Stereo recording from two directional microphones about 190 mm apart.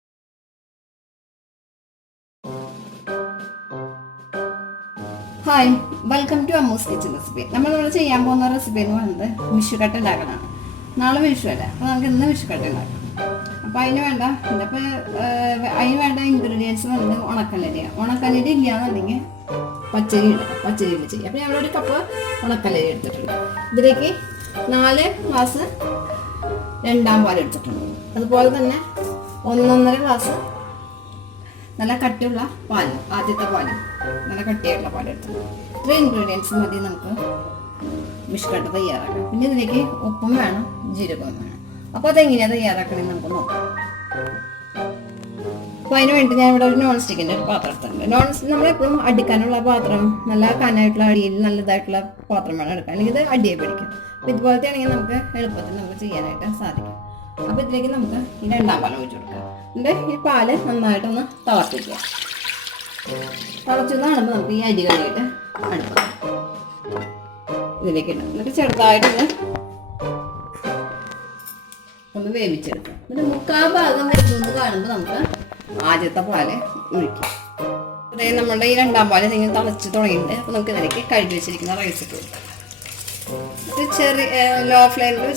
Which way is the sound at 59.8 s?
55° right (ahead or behind).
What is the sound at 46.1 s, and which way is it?
A woman's voice, 35° right (ahead or behind).